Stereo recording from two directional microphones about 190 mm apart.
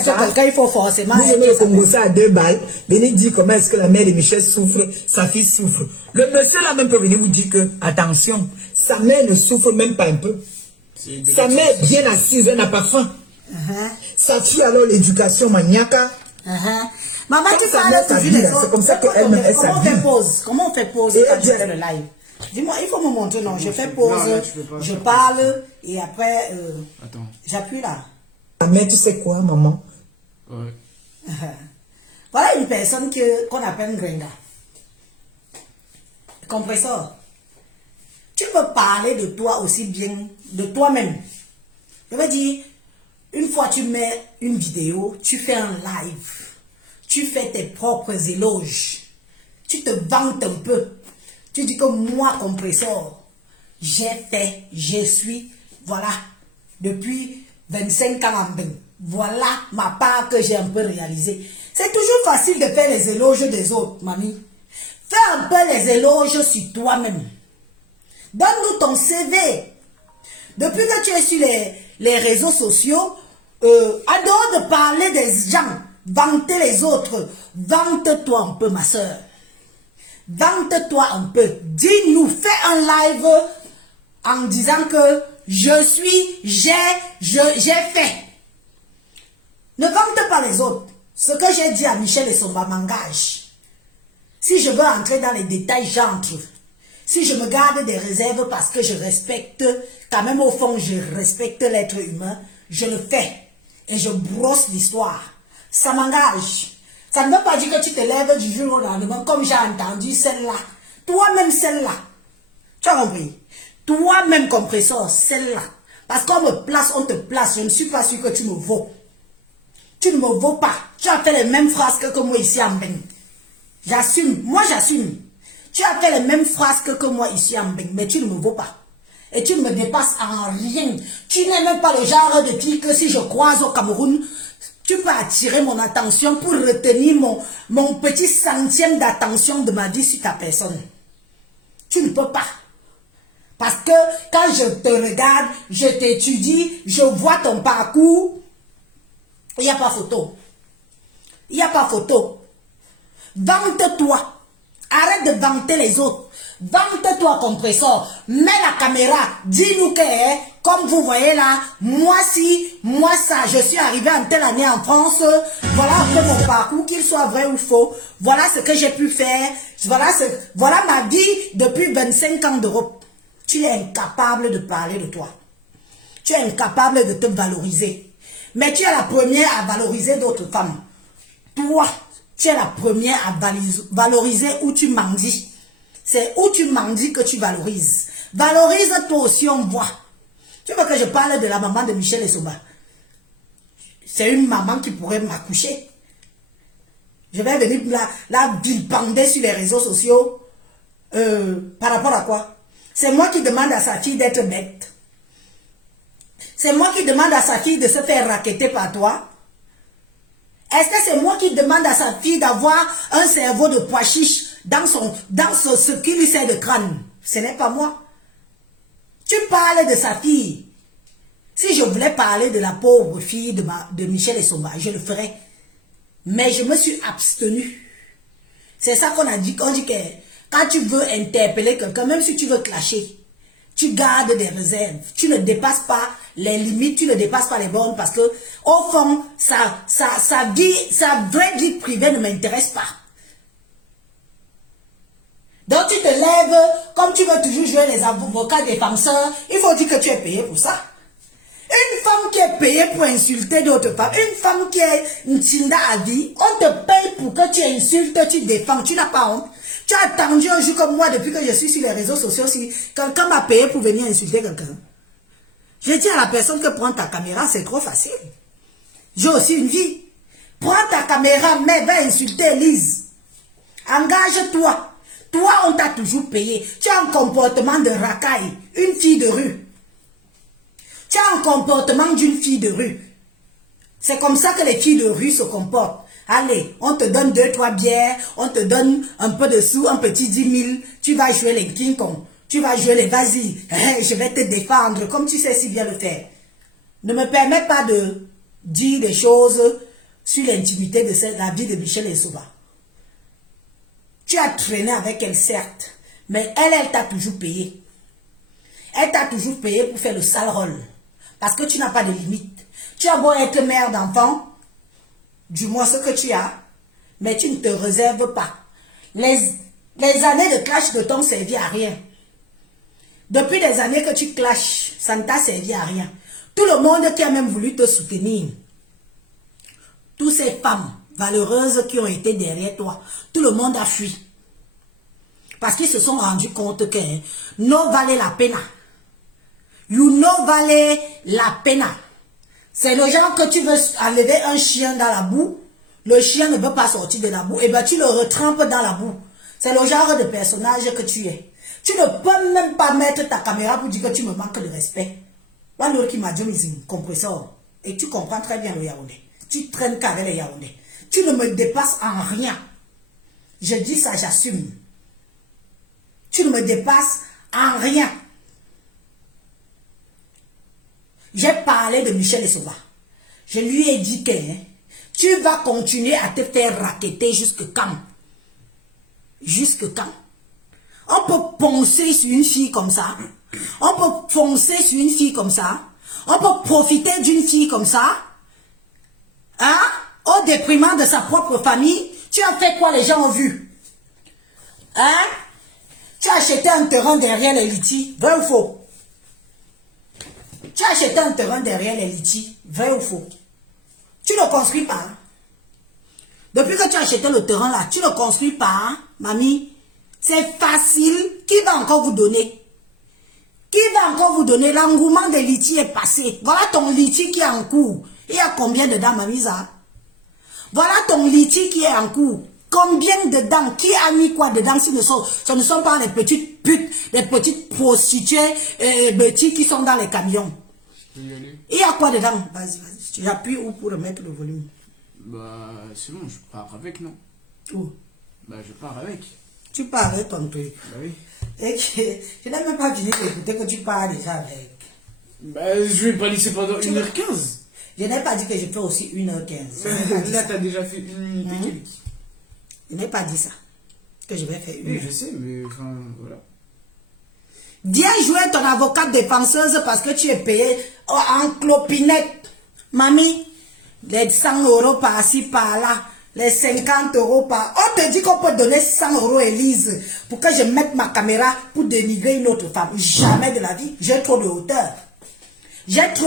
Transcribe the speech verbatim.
Quand il faut forcément... Vous ça à deux balles, venez dire comment est-ce que la mère de Michel souffre, sa fille souffre. Le monsieur là même peut venir vous dire que, attention, sa mère ne souffre même pas un peu. Sa mère bien assise, elle n'a pas faim. Uh-huh. Sa fille alors l'éducation maniaca. Uh-huh. Maman, tu parles toujours des autres. C'est comme ça qu'elle-même elle s'habille. Comment on fait pause? Comment on fait pause quand tu fais le live? Dis-moi, il faut me montrer. Non, je fais pause, non, là, je parle et après, euh, j'appuie là. Mais tu sais quoi, maman? Ouais. Voilà une personne que qu'on appelle Gringa. Compresseur. Tu peux parler de toi aussi bien, de toi-même. Je veux dire, une fois tu mets une vidéo, tu fais un live, tu fais tes propres éloges, tu te vantes un peu. Tu dis que moi, Compresseur, j'ai fait, je suis, voilà, depuis vingt-cinq ans en bain. Voilà ma part que j'ai un peu réalisée. C'est toujours facile de faire les éloges des autres, mamie. Fais un peu les éloges sur toi-même. Donne-nous ton C V. Depuis que tu es sur les, les réseaux sociaux, euh, en dehors de parler des gens, vanter les autres, vante-toi un peu, ma soeur. Vante-toi un peu. Dis-nous, fais un live en disant que je suis, j'ai, je, j'ai fait. Ne vante pas les autres. Ce que j'ai dit à Michel et son bamangage. Si je veux entrer dans les détails, j'entre. Si je me garde des réserves parce que je respecte, quand même au fond, je respecte l'être humain, je le fais. Et je brosse l'histoire. Ça m'engage. Ça ne veut pas dire que tu te lèves du jour au lendemain, comme j'ai entendu celle-là. Toi-même, celle-là. Tu as compris? Toi-même, Compresseur, celle-là. Parce qu'on me place, on te place. Je ne suis pas sûr que tu me vaux. Tu ne me vaux pas. Tu as fait les mêmes phrases que, que moi ici en Beng. J'assume. Moi, j'assume. Tu as fait les mêmes phrases que, que moi ici en Beng. Mais tu ne me vaux pas. Et tu ne me dépasses en rien. Tu n'es même pas le genre de fille que si je croise au Cameroun, tu peux attirer mon attention pour retenir mon, mon petit centième d'attention de ma vie sur ta personne. Tu ne peux pas. Parce que quand je te regarde, je t'étudie, je vois ton parcours, il n'y a pas photo. Il n'y a pas photo. Vante-toi. Arrête de vanter les autres. Vante-toi, Compresseur. Mets la caméra. Dis-nous que, comme vous voyez là, moi si, moi ça, je suis arrivé en telle année en France. Voilà un peu mon parcours, qu'il soit vrai ou faux. Voilà ce que j'ai pu faire. Voilà, ce, voilà ma vie depuis vingt-cinq ans d'Europe. Tu es incapable de parler de toi. Tu es incapable de te valoriser. Mais tu es la première à valoriser d'autres femmes. Toi, tu es la première à valoriser où tu mendis. C'est où tu mendis que tu valorises. Valorise toi aussi, on voit. Tu veux que je parle de la maman de Michel Essoba? C'est une maman qui pourrait m'accoucher. Je vais venir la, la vilipender sur les réseaux sociaux. Euh, par rapport à quoi? C'est moi qui demande à sa fille d'être bête. C'est moi qui demande à sa fille de se faire racketter par toi. Est-ce que c'est moi qui demande à sa fille d'avoir un cerveau de pois chiche dans, son, dans ce, ce qui lui sert de crâne? Ce n'est pas moi. Tu parles de sa fille. Si je voulais parler de la pauvre fille de, ma, de Michel Essoba, je le ferais. Mais je me suis abstenu. C'est ça qu'on a dit. On dit que quand tu veux interpeller quelqu'un, même si tu veux clasher, tu gardes des réserves. Tu ne dépasses pas les limites, tu ne dépasses pas les bornes parce que, au fond, sa, sa, sa vie, sa vraie vie privée ne m'intéresse pas. Donc tu te lèves, comme tu veux toujours jouer les avocats défenseurs, il faut dire que tu es payé pour ça. Une femme qui est payée pour insulter d'autres femmes, une femme qui est une tinda à vie, on te paye pour que tu insultes, tu défends, tu n'as pas honte. Tu as attendu un jour comme moi depuis que je suis sur les réseaux sociaux, si quelqu'un m'a payé pour venir insulter quelqu'un. Je dis à la personne que prendre ta caméra, c'est trop facile. J'ai aussi une vie. Prends ta caméra, mais va insulter Elise. Engage-toi. Toi, on t'a toujours payé. Tu as un comportement de racaille, une fille de rue. Tu as un comportement d'une fille de rue. C'est comme ça que les filles de rue se comportent. Allez, on te donne deux, trois bières, on te donne un peu de sous, un petit dix mille. Tu vas jouer les King Kong. Tu vas jouer les vas-y. Je vais te défendre comme tu sais si bien le faire. Ne me permets pas de dire des choses sur l'intimité de la vie de Michelle Nsouba. Tu as traîné avec elle, certes, mais elle, elle t'a toujours payé. Elle t'a toujours payé pour faire le sale rôle. Parce que tu n'as pas de limite. Tu as beau être mère d'enfant, du moins ce que tu as, mais tu ne te réserves pas. Les, les années de clash ne t'ont servi à rien. Depuis des années que tu clashes, ça ne t'a servi à rien. Tout le monde qui a même voulu te soutenir, toutes ces femmes valeureuses qui ont été derrière toi, tout le monde a fui. Parce qu'ils se sont rendus compte que no vale la pena. You no vale la pena. C'est le genre que tu veux enlever un chien dans la boue, le chien ne veut pas sortir de la boue, et bien tu le retrempes dans la boue. C'est le genre de personnage que tu es. Tu ne peux même pas mettre ta caméra pour dire que tu me manques de respect. Alors qui m'a dit, compresseur, et tu comprends très bien le Yaoundé. Tu traînes qu'avec les Yaoundé. Tu ne me dépasses en rien. Je dis ça, j'assume. Tu ne me dépasses en rien. J'ai parlé de Michelle Nsouba. Je lui ai dit que hein, tu vas continuer à te faire racketter jusque quand? Jusque quand? On peut poncer sur une fille comme ça. On peut foncer sur une fille comme ça. On peut profiter d'une fille comme ça. Hein? Au déprimant de sa propre famille. Tu as fait quoi, les gens ont vu? Hein? Tu as acheté un terrain derrière les litiges. Vrai ou faux? Tu as acheté un terrain derrière les litiges. Vrai ou faux? Tu ne construis pas. Hein? Depuis que tu as acheté le terrain là, tu ne construis pas, hein, mamie. C'est facile. Qui va encore vous donner? Qui va encore vous donner? L'engouement des litiges est passé. Voilà ton litige qui est en cours. Il y a combien dedans, mamie ça? Voilà ton litige qui est en cours. Combien dedans? Qui a mis quoi dedans? Si ne sont, ce ne sont pas les petites putes, les petites prostituées, euh, petits qui sont dans les camions. Il y a quoi dedans? Vas-y, vas-y. Tu appuies où pour remettre le volume? Bah, c'est bon, je pars avec, non? Où? Bah, je pars avec. Tu pars avec ton truc? Bah oui. Et que, je n'ai même pas fini d'écouter que tu pars déjà avec. Bah, je vais pas laisser pendant une heure quinze. Je n'ai pas dit que je fais aussi une heure quinze. Là, tu as déjà fait une minute et quelques. Je n'ai pas dit ça. Que je vais faire une. Oui, je sais, mais enfin, voilà. Viens jouer ton avocate défenseuse parce que tu es payé en clopinette. Mamie, les cent euros par-ci, par-là, les cinquante euros par... On te dit qu'on peut donner cent euros, Elise, pour que je mette ma caméra pour dénigrer une autre femme. Jamais de la vie. J'ai trop de hauteur. J'ai trop...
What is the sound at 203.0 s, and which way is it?
A woman's voice, 15° left (ahead or behind).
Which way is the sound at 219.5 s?
20° left (ahead or behind).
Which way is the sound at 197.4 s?
20° left (ahead or behind).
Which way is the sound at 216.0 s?
20° left (ahead or behind).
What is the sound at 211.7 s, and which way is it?
A woman's voice, 20° left (ahead or behind).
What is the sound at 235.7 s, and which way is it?
A woman's voice, 20° left (ahead or behind).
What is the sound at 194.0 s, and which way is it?
Speech, 20° left (ahead or behind).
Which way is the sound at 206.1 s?
20° left (ahead or behind).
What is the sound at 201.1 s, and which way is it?
Throat clearing, 20° left (ahead or behind).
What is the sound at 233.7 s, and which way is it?
A woman's voice, 20° left (ahead or behind).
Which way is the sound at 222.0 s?
20° left (ahead or behind).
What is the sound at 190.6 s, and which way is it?
Speech, 20° left (ahead or behind).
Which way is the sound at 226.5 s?
25° left (ahead or behind).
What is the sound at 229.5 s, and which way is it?
A woman's voice, 25° left (ahead or behind).